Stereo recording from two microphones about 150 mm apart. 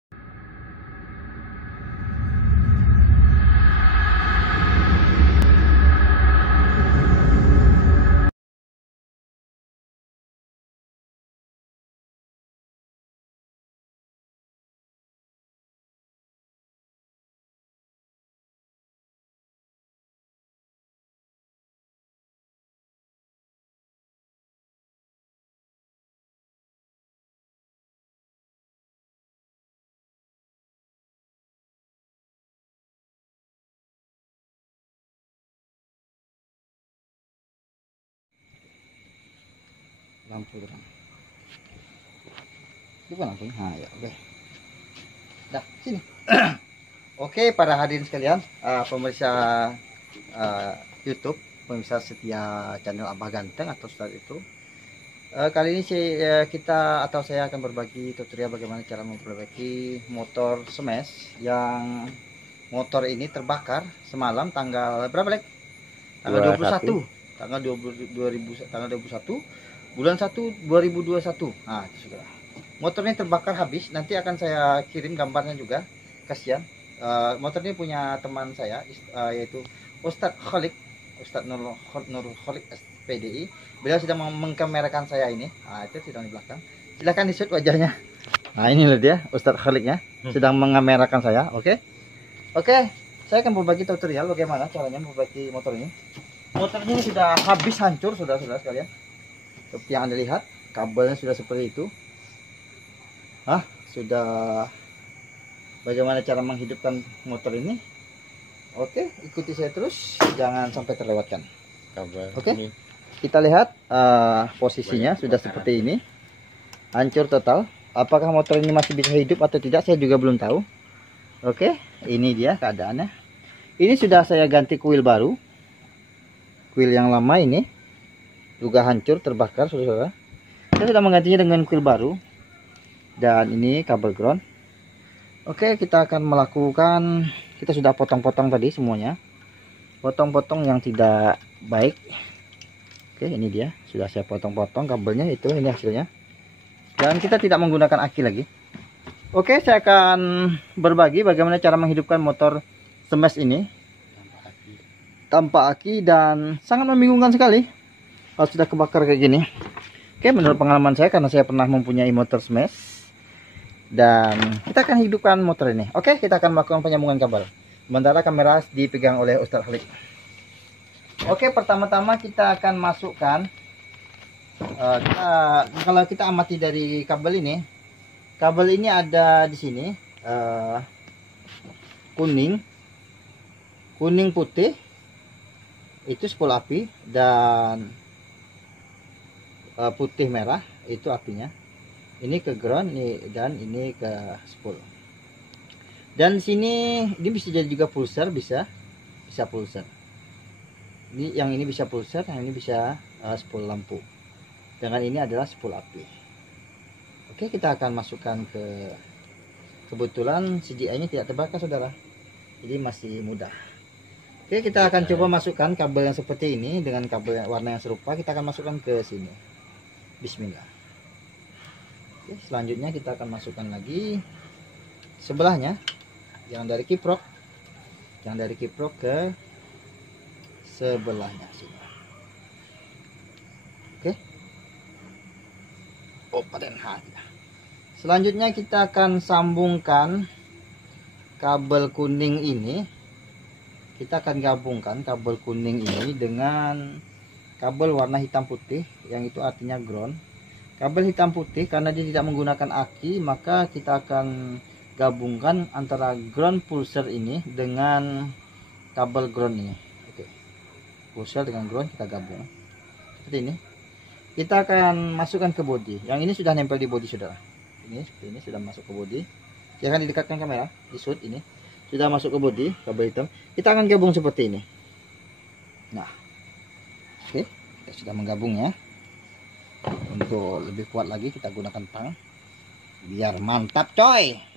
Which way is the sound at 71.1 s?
5° right (ahead or behind).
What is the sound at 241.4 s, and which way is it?
A man's voice, 35° right (ahead or behind).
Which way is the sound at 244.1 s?
40° right (ahead or behind).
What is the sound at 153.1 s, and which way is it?
Speech, 25° right (ahead or behind).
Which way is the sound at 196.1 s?
35° right (ahead or behind).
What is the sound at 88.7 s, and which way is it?
Speech, 35° right (ahead or behind).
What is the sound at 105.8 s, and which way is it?
Speech, 55° right (ahead or behind).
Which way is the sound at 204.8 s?
35° right (ahead or behind).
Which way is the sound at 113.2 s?
20° right (ahead or behind).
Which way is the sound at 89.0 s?
15° right (ahead or behind).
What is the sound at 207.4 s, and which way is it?
Speech, 35° right (ahead or behind).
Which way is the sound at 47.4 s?
Centre (ahead or behind).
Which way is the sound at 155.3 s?
30° right (ahead or behind).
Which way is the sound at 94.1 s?
5° right (ahead or behind).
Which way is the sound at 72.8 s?
10° right (ahead or behind).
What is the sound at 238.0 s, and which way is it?
A man's voice, 35° right (ahead or behind).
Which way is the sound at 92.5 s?
30° right (ahead or behind).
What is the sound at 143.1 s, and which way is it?
Speech, 20° right (ahead or behind).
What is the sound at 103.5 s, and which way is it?
Speech, 35° right (ahead or behind).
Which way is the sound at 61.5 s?
10° left (ahead or behind).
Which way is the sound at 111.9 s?
Centre (ahead or behind).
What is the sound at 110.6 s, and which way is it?
Speech, 30° right (ahead or behind).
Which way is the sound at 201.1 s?
35° right (ahead or behind).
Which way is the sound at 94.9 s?
10° right (ahead or behind).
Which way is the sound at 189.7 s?
40° right (ahead or behind).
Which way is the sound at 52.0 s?
Centre (ahead or behind).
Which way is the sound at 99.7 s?
20° right (ahead or behind).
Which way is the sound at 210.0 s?
35° right (ahead or behind).